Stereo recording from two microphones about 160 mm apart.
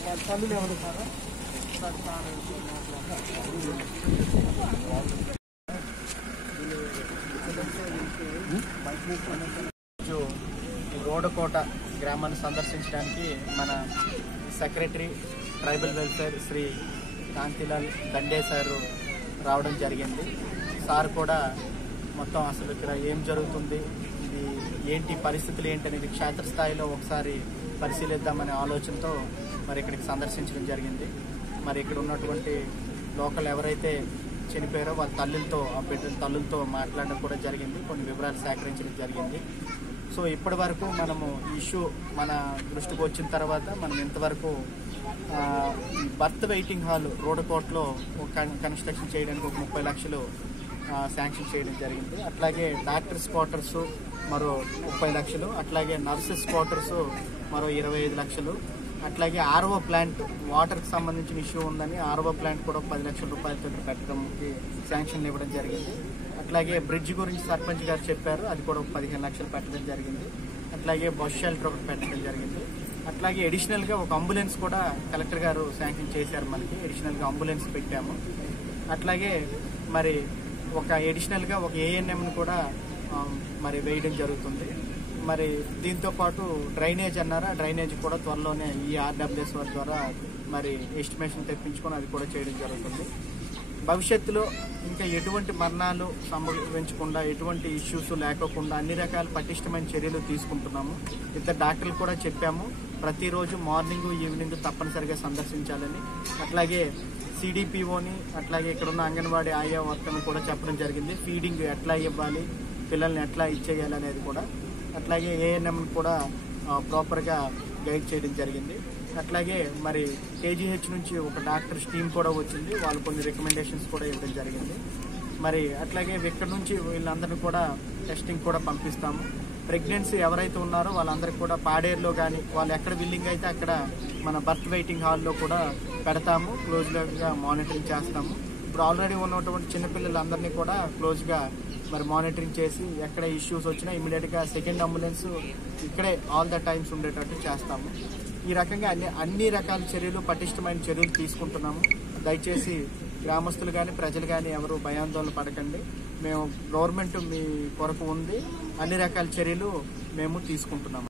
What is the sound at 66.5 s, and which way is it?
Speech, 30° left (ahead or behind).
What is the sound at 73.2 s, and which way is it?
Speech, 35° left (ahead or behind).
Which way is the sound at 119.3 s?
35° left (ahead or behind).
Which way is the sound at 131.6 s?
30° left (ahead or behind).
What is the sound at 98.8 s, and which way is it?
Speech, 30° left (ahead or behind).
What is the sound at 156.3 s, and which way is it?
Speech, 30° left (ahead or behind).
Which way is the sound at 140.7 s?
30° left (ahead or behind).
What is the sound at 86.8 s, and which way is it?
Speech, 30° left (ahead or behind).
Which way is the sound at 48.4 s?
30° left (ahead or behind).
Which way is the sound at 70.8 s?
35° left (ahead or behind).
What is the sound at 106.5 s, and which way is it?
Speech, 30° left (ahead or behind).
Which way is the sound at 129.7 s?
30° left (ahead or behind).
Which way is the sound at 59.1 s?
30° left (ahead or behind).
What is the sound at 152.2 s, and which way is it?
Speech, 30° left (ahead or behind).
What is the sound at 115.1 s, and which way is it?
Speech, 35° left (ahead or behind).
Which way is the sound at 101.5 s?
35° left (ahead or behind).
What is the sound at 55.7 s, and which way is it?
Speech, 30° left (ahead or behind).